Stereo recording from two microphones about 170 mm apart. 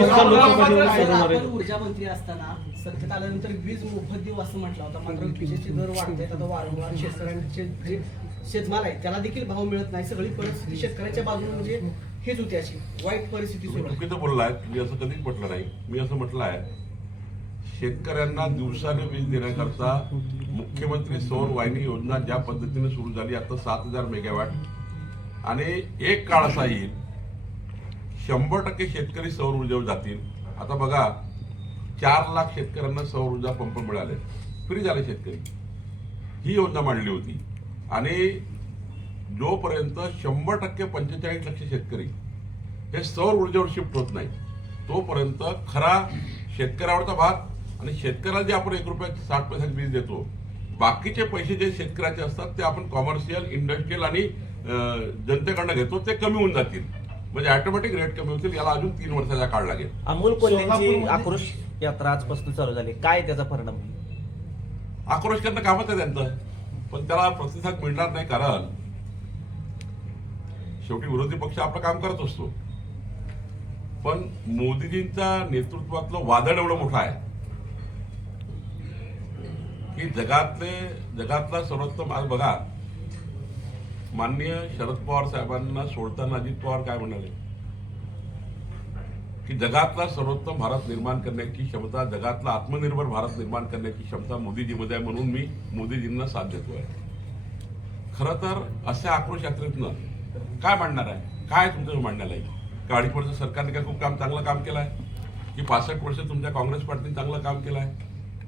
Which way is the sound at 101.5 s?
Centre (ahead or behind).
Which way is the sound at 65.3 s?
Centre (ahead or behind).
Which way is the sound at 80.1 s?
Centre (ahead or behind).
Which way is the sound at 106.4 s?
5° right (ahead or behind).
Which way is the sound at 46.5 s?
Centre (ahead or behind).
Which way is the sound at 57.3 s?
5° right (ahead or behind).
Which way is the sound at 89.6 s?
Centre (ahead or behind).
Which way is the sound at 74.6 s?
10° right (ahead or behind).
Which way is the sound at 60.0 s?
25° left (ahead or behind).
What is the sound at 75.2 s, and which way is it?
Speech, centre (ahead or behind).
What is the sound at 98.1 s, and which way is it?
A man's voice, 5° right (ahead or behind).